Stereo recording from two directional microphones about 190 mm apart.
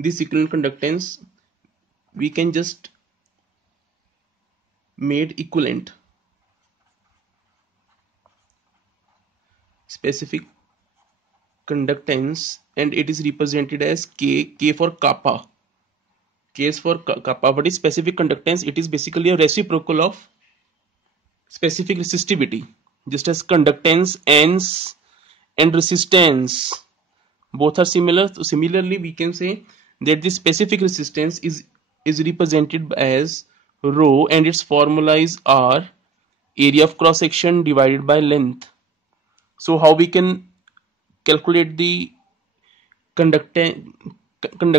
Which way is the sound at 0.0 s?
45° right (ahead or behind).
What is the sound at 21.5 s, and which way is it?
Speech, 40° right (ahead or behind).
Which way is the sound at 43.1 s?
35° right (ahead or behind).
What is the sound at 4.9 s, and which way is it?
Speech, 45° right (ahead or behind).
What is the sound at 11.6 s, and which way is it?
Speech, 45° right (ahead or behind).